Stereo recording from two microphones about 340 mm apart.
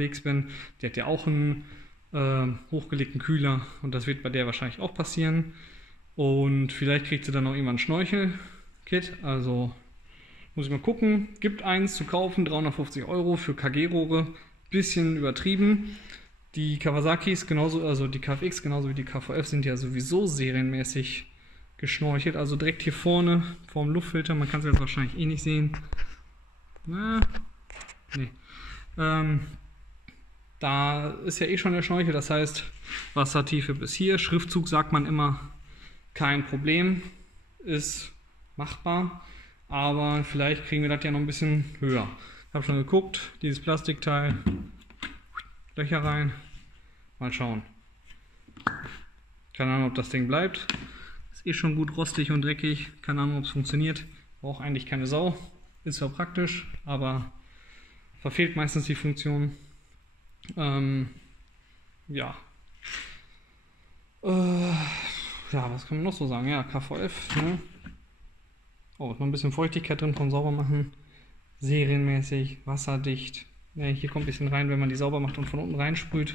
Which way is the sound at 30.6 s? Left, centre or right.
Centre.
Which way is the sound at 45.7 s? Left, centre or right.
Centre.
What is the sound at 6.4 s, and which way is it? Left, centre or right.
A man's voice, centre.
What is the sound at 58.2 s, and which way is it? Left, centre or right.
Speech, centre.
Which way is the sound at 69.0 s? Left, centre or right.
Centre.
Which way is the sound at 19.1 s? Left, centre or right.
Centre.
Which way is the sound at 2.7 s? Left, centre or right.
Right.